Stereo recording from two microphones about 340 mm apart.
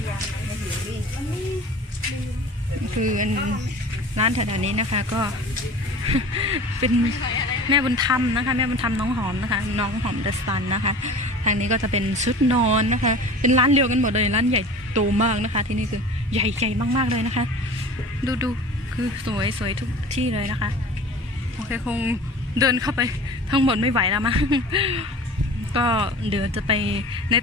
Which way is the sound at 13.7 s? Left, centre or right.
Right.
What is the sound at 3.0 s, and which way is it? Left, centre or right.
Speech, right.